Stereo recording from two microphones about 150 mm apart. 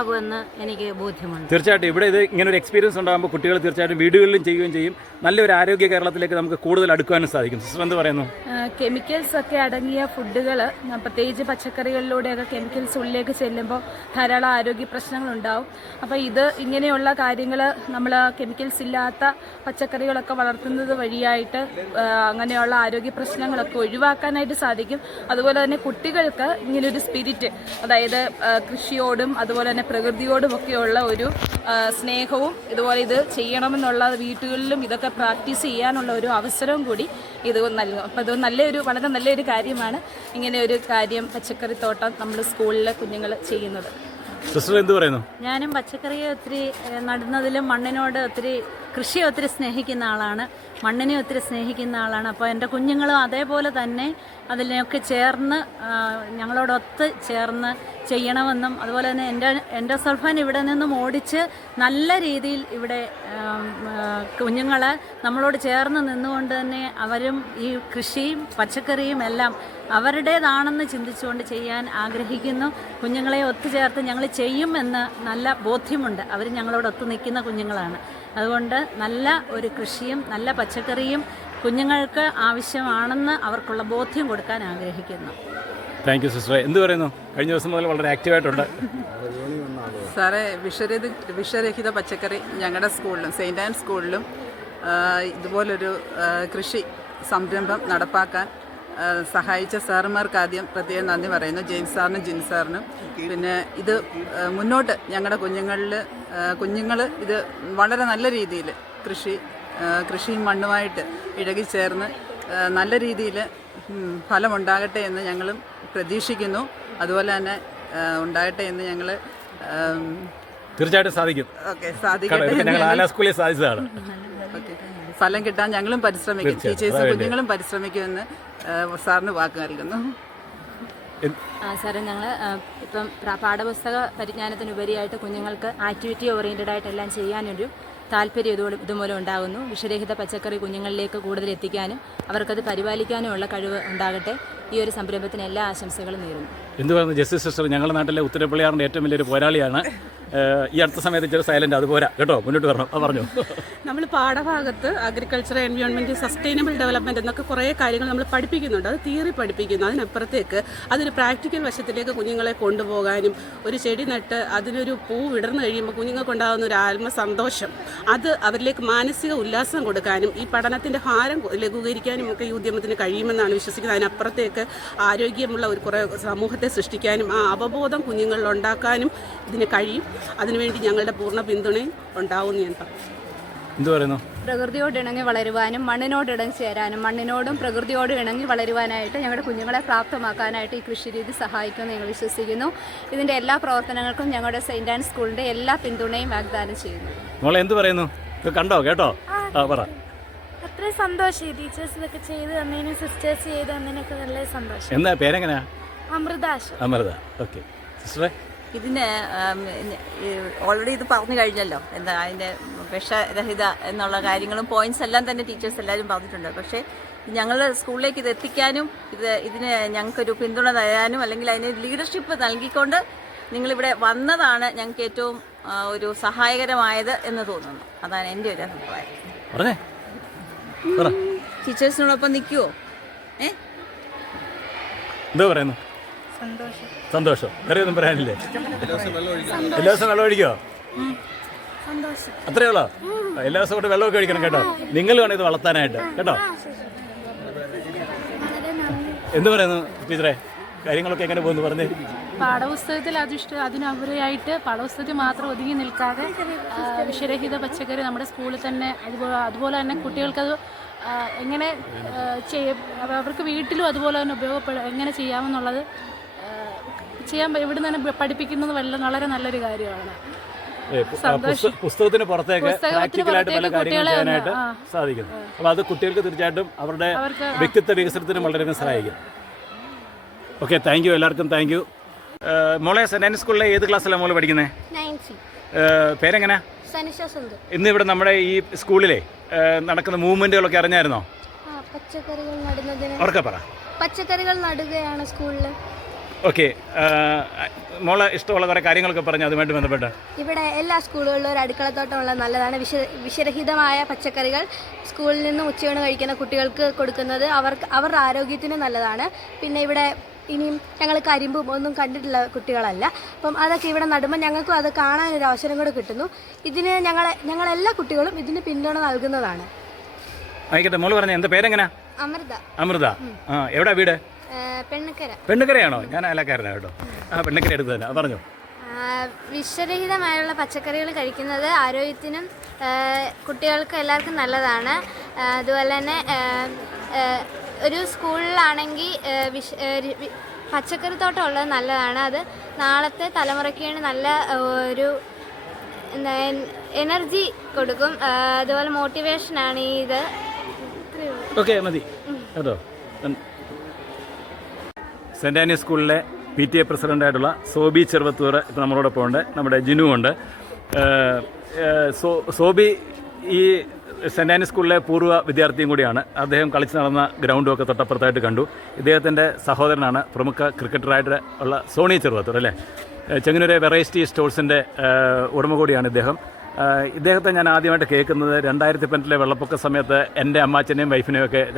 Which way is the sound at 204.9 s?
5° left (ahead or behind).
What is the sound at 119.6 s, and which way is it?
A woman's voice, centre (ahead or behind).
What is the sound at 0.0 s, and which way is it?
Speech, 10° right (ahead or behind).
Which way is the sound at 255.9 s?
10° right (ahead or behind).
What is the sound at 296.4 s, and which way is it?
A man's voice, 5° right (ahead or behind).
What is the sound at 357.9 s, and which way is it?
Speech, 10° right (ahead or behind).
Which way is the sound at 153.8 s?
5° right (ahead or behind).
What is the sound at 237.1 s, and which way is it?
A man's voice, 5° left (ahead or behind).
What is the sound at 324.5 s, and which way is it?
A woman's voice, 25° right (ahead or behind).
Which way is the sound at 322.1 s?
20° right (ahead or behind).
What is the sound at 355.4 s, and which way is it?
Speech, 10° right (ahead or behind).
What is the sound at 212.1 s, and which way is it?
A woman's voice, 5° right (ahead or behind).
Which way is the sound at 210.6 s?
20° right (ahead or behind).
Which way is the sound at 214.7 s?
Centre (ahead or behind).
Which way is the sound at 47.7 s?
Centre (ahead or behind).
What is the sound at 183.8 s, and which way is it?
A woman's voice, centre (ahead or behind).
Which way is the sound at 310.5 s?
20° right (ahead or behind).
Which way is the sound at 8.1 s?
15° right (ahead or behind).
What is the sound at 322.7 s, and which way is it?
A woman's voice, 5° right (ahead or behind).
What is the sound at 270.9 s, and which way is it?
Speech, 5° right (ahead or behind).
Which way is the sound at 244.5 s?
20° left (ahead or behind).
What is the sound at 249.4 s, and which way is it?
A woman's voice, 5° left (ahead or behind).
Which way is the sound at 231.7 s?
90° left.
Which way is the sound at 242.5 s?
Centre (ahead or behind).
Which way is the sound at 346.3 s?
5° right (ahead or behind).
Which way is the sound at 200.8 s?
10° right (ahead or behind).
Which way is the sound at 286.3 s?
10° right (ahead or behind).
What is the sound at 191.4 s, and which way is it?
A woman's voice, centre (ahead or behind).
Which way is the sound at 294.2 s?
25° right (ahead or behind).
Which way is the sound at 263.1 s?
5° right (ahead or behind).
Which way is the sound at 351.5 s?
Centre (ahead or behind).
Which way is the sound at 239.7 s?
Centre (ahead or behind).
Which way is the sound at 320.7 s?
15° right (ahead or behind).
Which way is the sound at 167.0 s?
Centre (ahead or behind).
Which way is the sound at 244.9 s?
10° left (ahead or behind).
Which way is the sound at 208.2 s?
Centre (ahead or behind).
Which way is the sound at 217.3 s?
10° right (ahead or behind).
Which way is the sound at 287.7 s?
Centre (ahead or behind).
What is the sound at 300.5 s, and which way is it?
A woman's voice, 20° right (ahead or behind).